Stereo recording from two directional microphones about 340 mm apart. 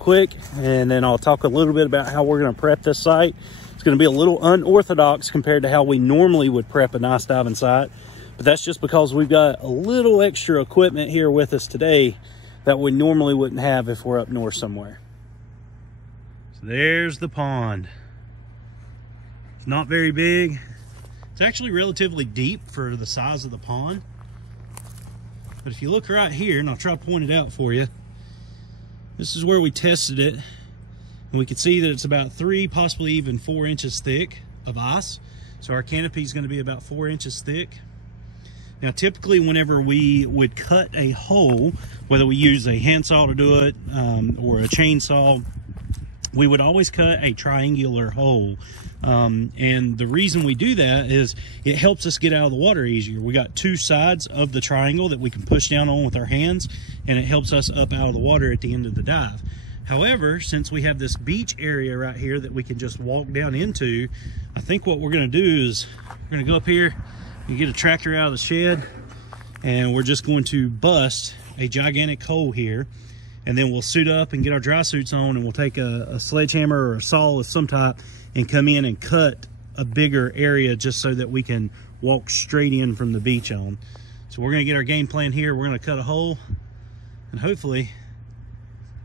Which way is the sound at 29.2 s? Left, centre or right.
Centre.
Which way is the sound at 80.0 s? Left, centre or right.
Right.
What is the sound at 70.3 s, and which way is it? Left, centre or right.
Speech, right.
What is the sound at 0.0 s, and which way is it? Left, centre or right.
Speech, centre.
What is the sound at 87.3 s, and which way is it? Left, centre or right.
Speech, centre.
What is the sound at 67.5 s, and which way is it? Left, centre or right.
Speech, centre.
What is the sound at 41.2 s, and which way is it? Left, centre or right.
Speech, right.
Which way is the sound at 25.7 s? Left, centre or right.
Centre.